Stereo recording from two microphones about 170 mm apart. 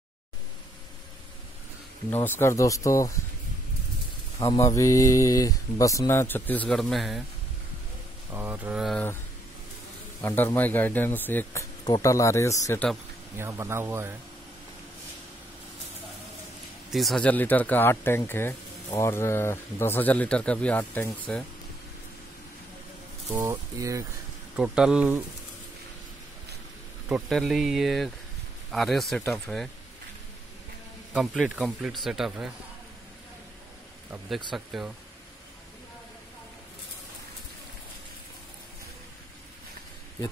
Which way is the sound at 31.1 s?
5° right (ahead or behind).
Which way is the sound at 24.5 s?
5° right (ahead or behind).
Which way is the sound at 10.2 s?
10° left (ahead or behind).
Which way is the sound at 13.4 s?
15° right (ahead or behind).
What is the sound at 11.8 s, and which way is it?
Speech, 20° left (ahead or behind).